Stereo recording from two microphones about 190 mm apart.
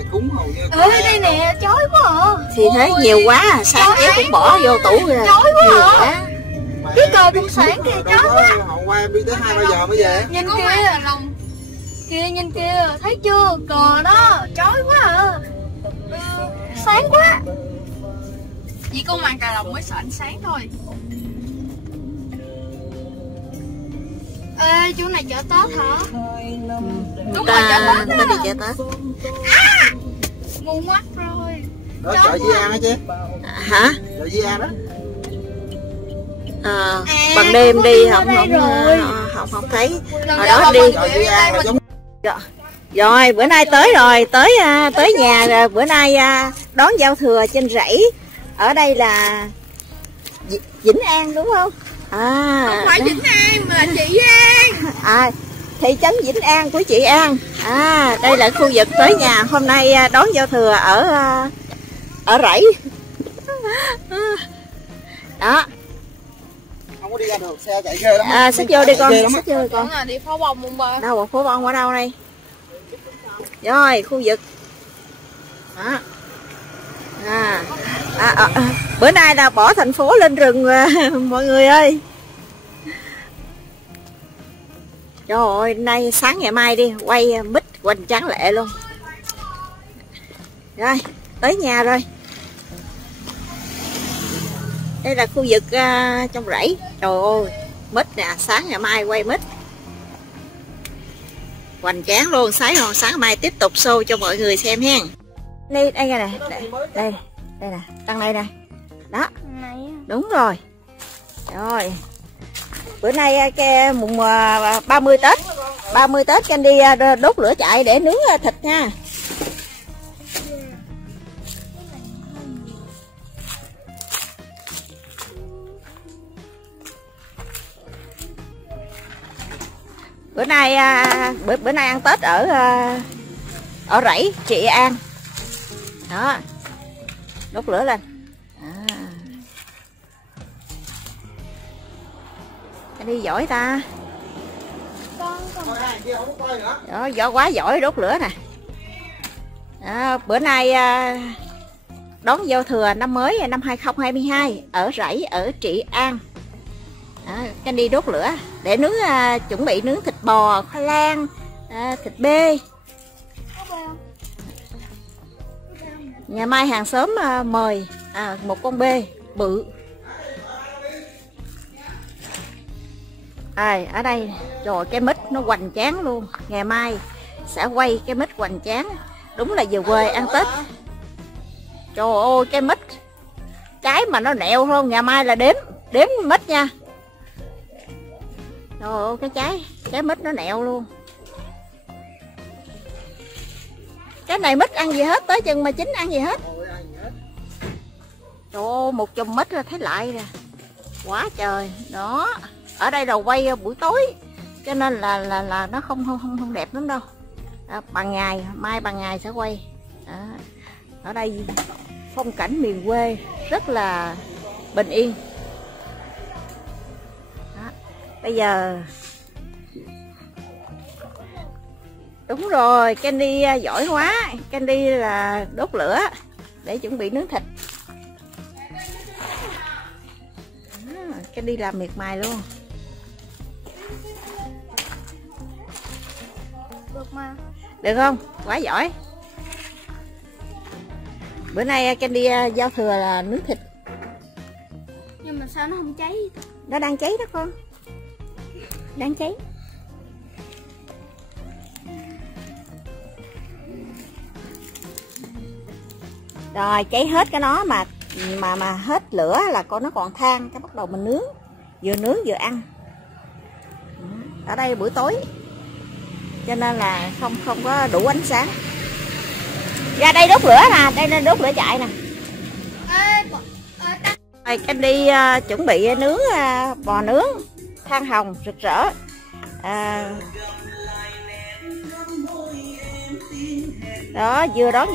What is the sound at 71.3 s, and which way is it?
Speech, 10° right (ahead or behind).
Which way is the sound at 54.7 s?
15° right (ahead or behind).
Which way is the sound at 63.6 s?
10° right (ahead or behind).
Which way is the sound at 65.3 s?
5° right (ahead or behind).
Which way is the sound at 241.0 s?
Centre (ahead or behind).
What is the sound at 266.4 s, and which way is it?
Speech, 10° left (ahead or behind).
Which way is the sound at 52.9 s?
65° right (ahead or behind).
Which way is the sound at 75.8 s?
5° right (ahead or behind).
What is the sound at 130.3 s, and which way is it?
Speech, centre (ahead or behind).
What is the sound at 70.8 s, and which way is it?
A woman's voice, 25° right (ahead or behind).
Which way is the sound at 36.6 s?
Centre (ahead or behind).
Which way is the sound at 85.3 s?
5° right (ahead or behind).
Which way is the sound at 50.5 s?
20° right (ahead or behind).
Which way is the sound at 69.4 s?
20° right (ahead or behind).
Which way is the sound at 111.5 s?
5° right (ahead or behind).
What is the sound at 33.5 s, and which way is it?
A woman's voice, 5° right (ahead or behind).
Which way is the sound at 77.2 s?
10° right (ahead or behind).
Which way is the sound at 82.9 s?
5° right (ahead or behind).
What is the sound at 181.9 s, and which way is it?
A woman's voice, centre (ahead or behind).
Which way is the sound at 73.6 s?
5° right (ahead or behind).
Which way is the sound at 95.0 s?
5° right (ahead or behind).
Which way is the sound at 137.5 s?
Centre (ahead or behind).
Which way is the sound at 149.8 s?
Centre (ahead or behind).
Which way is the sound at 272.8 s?
45° left (ahead or behind).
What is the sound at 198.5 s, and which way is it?
Speech, 5° right (ahead or behind).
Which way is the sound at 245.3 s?
60° left (ahead or behind).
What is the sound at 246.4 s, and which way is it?
Speech, 15° left (ahead or behind).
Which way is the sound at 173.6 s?
5° right (ahead or behind).